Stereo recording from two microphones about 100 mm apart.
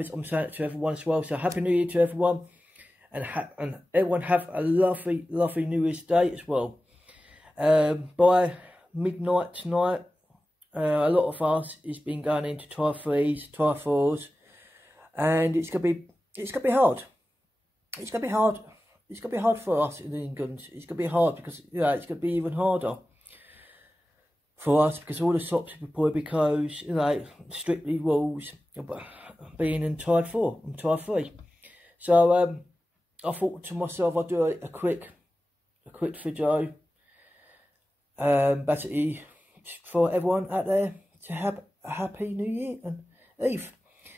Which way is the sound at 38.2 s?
20° right (ahead or behind).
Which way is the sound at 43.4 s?
25° right (ahead or behind).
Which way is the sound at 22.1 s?
20° right (ahead or behind).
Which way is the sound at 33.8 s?
25° right (ahead or behind).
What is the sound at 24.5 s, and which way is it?
Speech, 20° right (ahead or behind).